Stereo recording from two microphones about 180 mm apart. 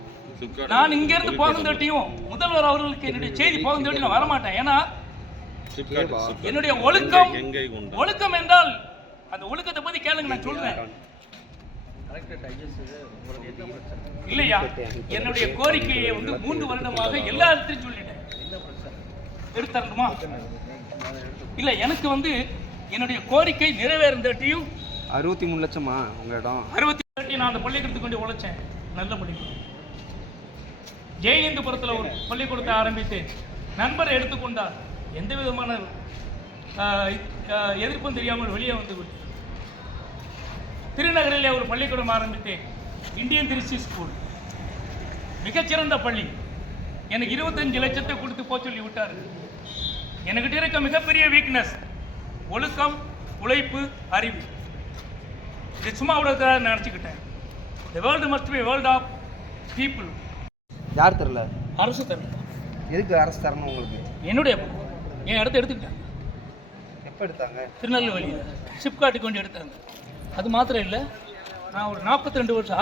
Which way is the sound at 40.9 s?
10° right (ahead or behind).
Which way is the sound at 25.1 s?
65° right (ahead or behind).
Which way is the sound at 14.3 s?
10° right (ahead or behind).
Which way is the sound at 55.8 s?
Centre (ahead or behind).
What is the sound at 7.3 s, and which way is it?
A man's voice, 80° right.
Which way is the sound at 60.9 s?
35° right (ahead or behind).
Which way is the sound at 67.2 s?
50° right (ahead or behind).